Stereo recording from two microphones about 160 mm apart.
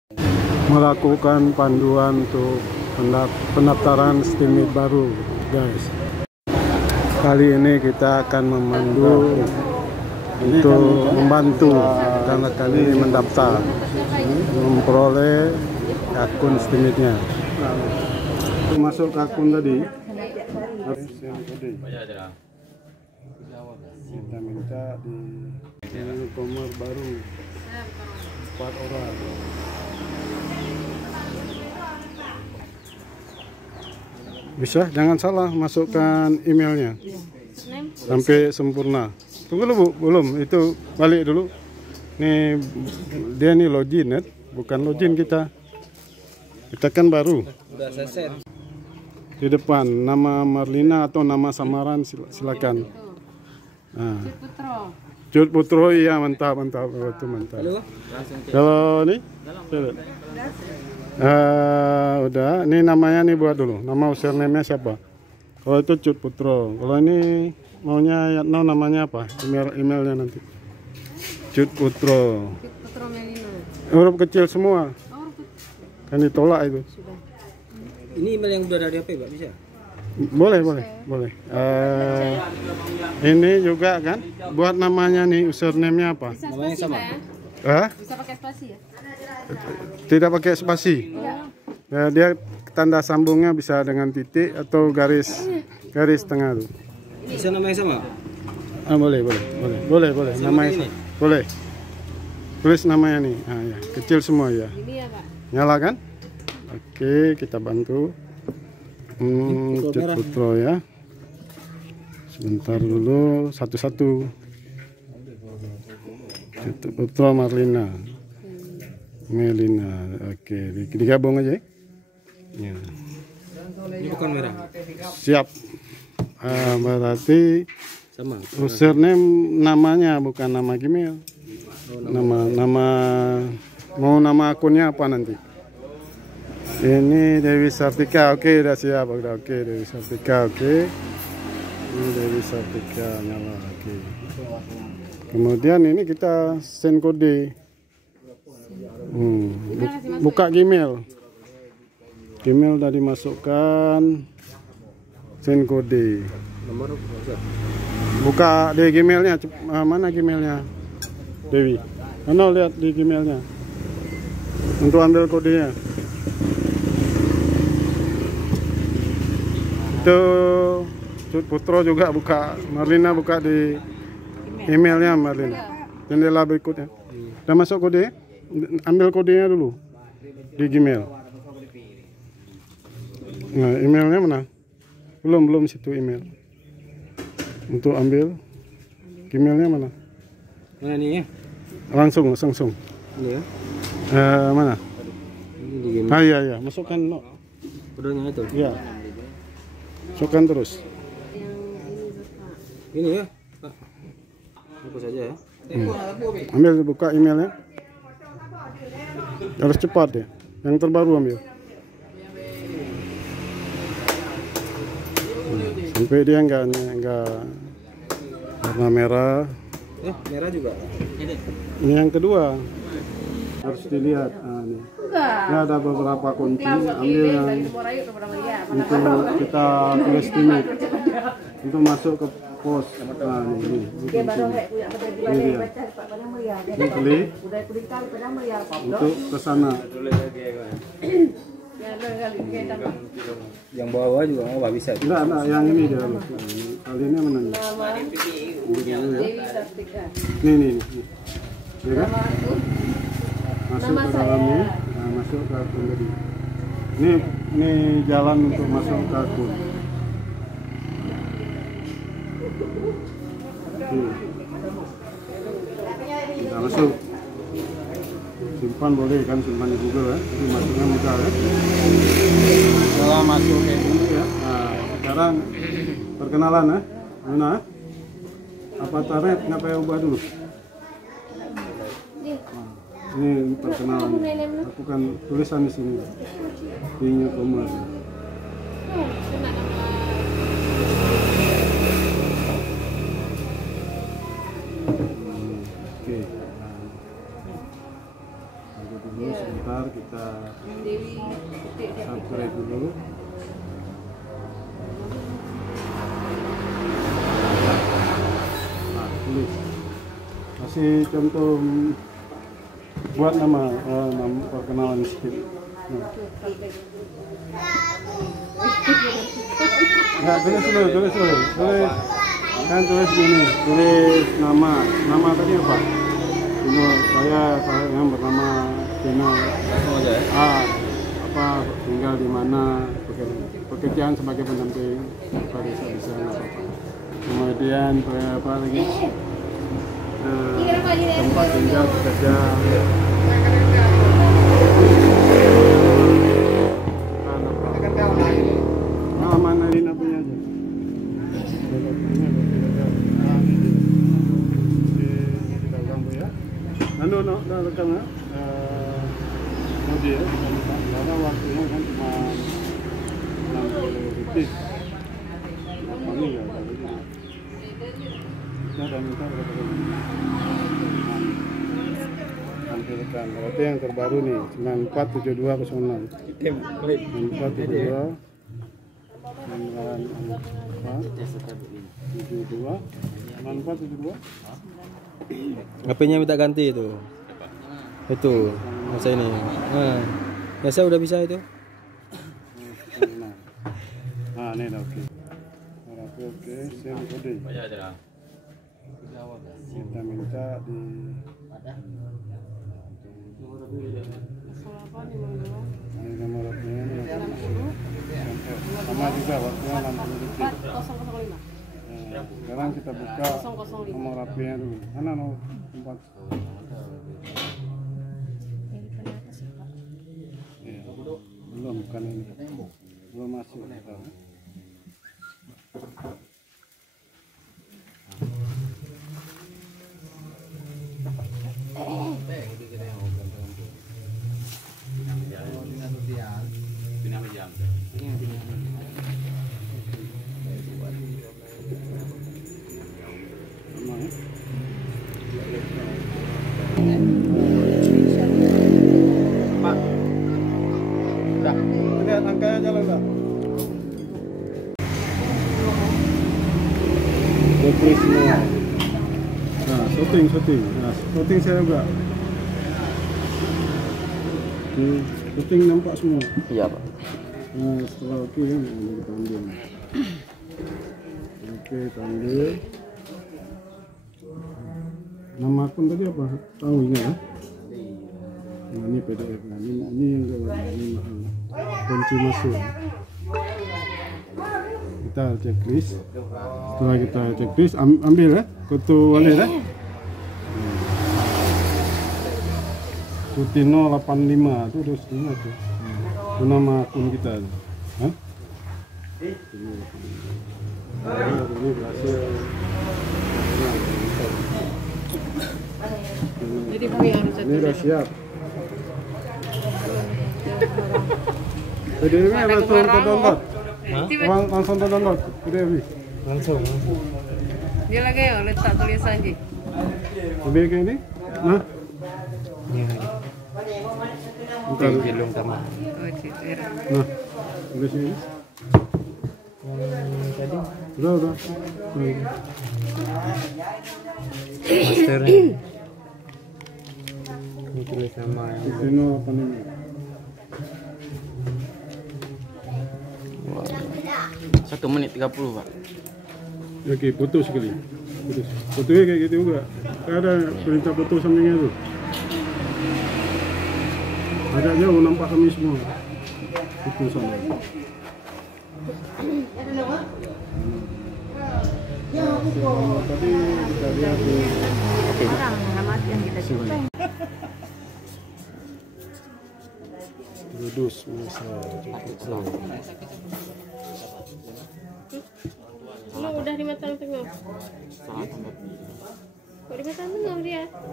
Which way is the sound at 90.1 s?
Centre (ahead or behind).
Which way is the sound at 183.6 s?
5° left (ahead or behind).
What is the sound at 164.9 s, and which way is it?
Speech, 20° right (ahead or behind).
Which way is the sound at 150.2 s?
35° right (ahead or behind).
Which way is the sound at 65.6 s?
40° right (ahead or behind).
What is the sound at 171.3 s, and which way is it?
Speech, 10° right (ahead or behind).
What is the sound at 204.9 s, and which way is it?
Speech, 15° right (ahead or behind).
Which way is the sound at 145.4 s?
20° right (ahead or behind).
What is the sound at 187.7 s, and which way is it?
Speech, 5° left (ahead or behind).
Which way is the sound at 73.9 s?
15° right (ahead or behind).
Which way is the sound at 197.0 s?
45° right (ahead or behind).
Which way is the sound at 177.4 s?
20° left (ahead or behind).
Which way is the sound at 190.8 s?
55° right (ahead or behind).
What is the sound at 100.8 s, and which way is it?
Speech, 5° right (ahead or behind).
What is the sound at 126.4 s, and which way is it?
Speech, centre (ahead or behind).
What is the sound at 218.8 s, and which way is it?
Speech, 10° right (ahead or behind).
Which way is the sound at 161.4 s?
40° right (ahead or behind).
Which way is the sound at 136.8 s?
15° right (ahead or behind).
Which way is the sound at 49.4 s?
45° right (ahead or behind).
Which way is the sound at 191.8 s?
15° right (ahead or behind).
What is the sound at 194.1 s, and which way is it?
Speech, 10° right (ahead or behind).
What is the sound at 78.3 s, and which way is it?
Speech, 90° right.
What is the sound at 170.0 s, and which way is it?
Music, 10° right (ahead or behind).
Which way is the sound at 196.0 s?
10° right (ahead or behind).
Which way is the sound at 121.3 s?
5° left (ahead or behind).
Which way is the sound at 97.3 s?
80° right.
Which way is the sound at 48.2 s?
85° right.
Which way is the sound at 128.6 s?
5° right (ahead or behind).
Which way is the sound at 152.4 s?
50° right (ahead or behind).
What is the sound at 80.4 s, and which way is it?
Speech, 20° right (ahead or behind).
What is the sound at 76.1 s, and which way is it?
A man's voice, 5° right (ahead or behind).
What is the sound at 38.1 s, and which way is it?
A man's voice, centre (ahead or behind).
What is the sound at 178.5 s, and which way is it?
Speech, 10° left (ahead or behind).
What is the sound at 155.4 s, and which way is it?
Speech, 15° right (ahead or behind).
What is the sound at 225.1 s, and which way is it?
Speech, 15° right (ahead or behind).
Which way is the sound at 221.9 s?
45° right (ahead or behind).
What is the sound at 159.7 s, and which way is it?
Speech, 25° right (ahead or behind).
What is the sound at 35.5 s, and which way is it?
Speech, 5° left (ahead or behind).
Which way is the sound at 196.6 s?
30° right (ahead or behind).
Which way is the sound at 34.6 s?
15° right (ahead or behind).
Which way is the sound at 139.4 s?
10° right (ahead or behind).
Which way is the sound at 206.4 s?
25° right (ahead or behind).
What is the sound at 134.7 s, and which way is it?
A man's voice, 15° left (ahead or behind).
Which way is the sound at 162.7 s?
40° right (ahead or behind).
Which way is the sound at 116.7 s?
10° right (ahead or behind).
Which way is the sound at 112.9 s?
5° right (ahead or behind).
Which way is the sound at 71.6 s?
5° left (ahead or behind).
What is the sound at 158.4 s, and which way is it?
Speech, 15° right (ahead or behind).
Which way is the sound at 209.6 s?
25° right (ahead or behind).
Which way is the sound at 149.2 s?
20° right (ahead or behind).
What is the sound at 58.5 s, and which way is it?
Speech, 30° right (ahead or behind).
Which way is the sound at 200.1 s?
30° right (ahead or behind).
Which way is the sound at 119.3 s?
10° right (ahead or behind).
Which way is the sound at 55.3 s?
15° right (ahead or behind).